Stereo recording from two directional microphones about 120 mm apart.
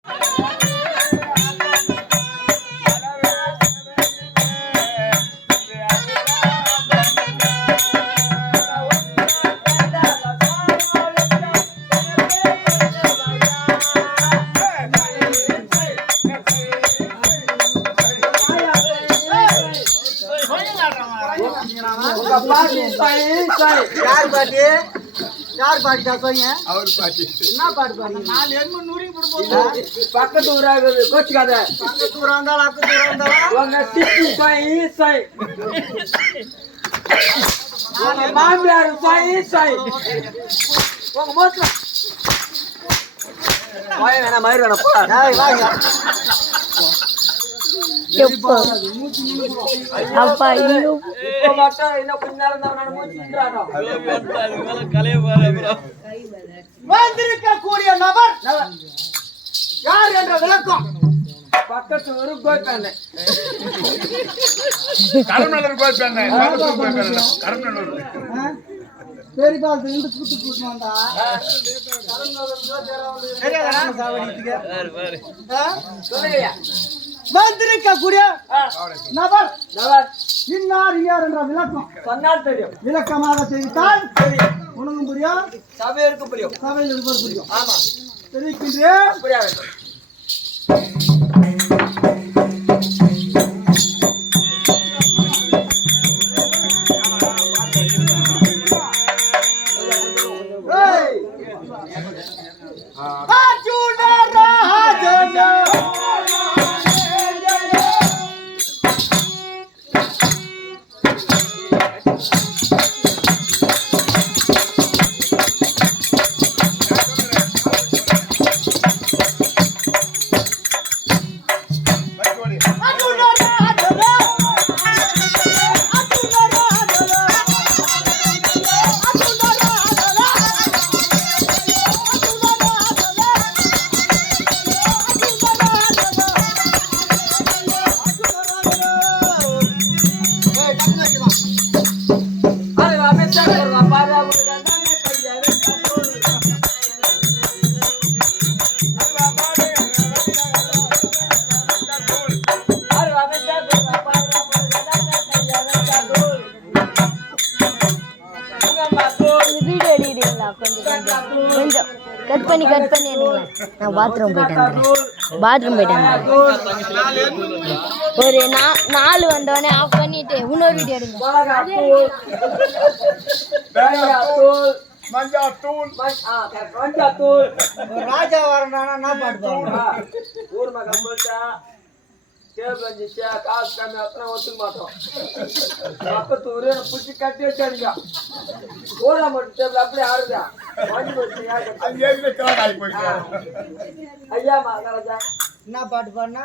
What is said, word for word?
யார் பாட்டி யார் பாட்டி சொல்லுங்க அவர் பாட்டி என்ன பாட்டு பாருங்க நாலு எண்ணு நூறி போடுவோம் பக்கத்து ஊராகுது கோச்சுக்காத பக்கத்து ஊரா இருந்தாலும் அக்கத்து ஊரா இருந்தாலும் உங்க சித்தி சாய் சாய் உங்க மாமியார் சாய் சாய் உங்க மோட்ல வாய் வேணா மயிர் வேணா போ டேய் வாங்க அப்பா ஐயோ மாட்டா என்ன கொஞ்ச நேரம் தான் நான் மூச்சின்றானோ ஐயோ வேண்டா இது மேல கலைய பாரு வந்திருக்க கூடிய நபர் யார் என்ற விளக்கம் பக்கத்து ஒரு கோய்ப்பானே கரமலர் கோய்ப்பானே கரமலர் பெரிபால் இந்த கூத்து கூட்டு வந்தா கரமலர் கோய்ப்பானே சரியா சாவடிங்க பாரு பாரு சொல்லுங்கயா வந்திருக்க கூடிய நபர் நபர் இன்னார் யார் என்ற விளக்கம் சொன்னால் தெரியும் விளக்கமாக தெரிவித்தால் தெரியும் உனக்கும் புரியும் சபையிற்கு புரியும் சபையில் இருப்பது புரியும் ஆமா தெரிவிக்கின்றேன் புரியாது கட் பண்ணி கட் பண்ணி நான் பாத்ரூம் போயிட்டேன் பாத்ரூம் போயிட்டேன் ஒரு நாலு வந்தோடனே ஆஃப் பண்ணிட்டு இன்னொரு வீடியோ எடுங்க ராஜா வரனா என்ன பாடுவாங்க ஊர் மகன் போல்ட்டா கேப்லஞ்சிச்சா காசு கம்மி அத்தனை ஒத்துக்க மாட்டோம் பக்கத்து ஊரே பிடிச்சி கட்டி வச்சாடிங்க ஊரா மட்டும் டேபிள் அப்படியே ஆடுதா ஐயா மகாராஜா என்ன பாட்டு பாடினா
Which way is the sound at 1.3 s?
10° left (ahead or behind).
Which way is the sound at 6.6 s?
15° left (ahead or behind).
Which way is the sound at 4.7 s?
10° left (ahead or behind).